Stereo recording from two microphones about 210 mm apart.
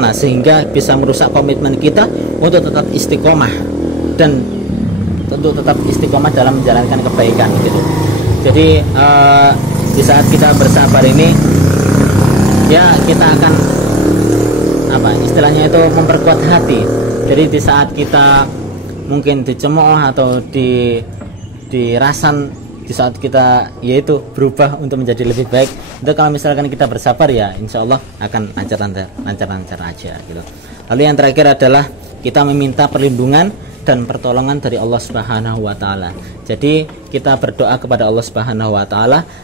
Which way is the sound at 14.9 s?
55° right (ahead or behind).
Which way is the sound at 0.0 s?
55° right (ahead or behind).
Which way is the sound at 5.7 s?
50° right (ahead or behind).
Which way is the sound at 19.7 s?
55° right (ahead or behind).